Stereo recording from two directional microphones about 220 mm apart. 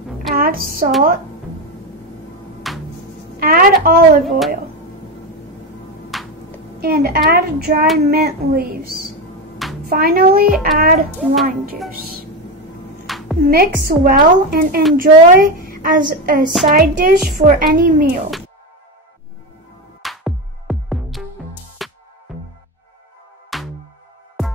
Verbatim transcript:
Add salt. Add olive oil. And add dry mint leaves. Finally, add lime juice. Mix well and enjoy as a side dish for any meal.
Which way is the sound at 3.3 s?
40° right (ahead or behind).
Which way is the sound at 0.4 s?
40° right (ahead or behind).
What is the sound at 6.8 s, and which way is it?
A woman's voice, 45° right (ahead or behind).